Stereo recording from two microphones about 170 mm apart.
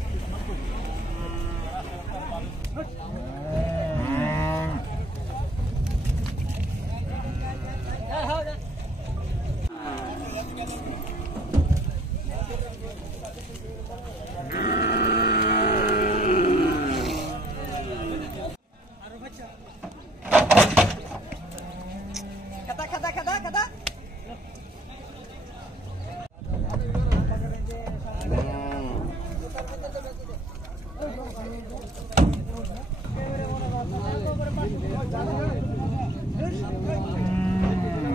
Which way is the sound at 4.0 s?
15° left (ahead or behind).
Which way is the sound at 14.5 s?
60° left (ahead or behind).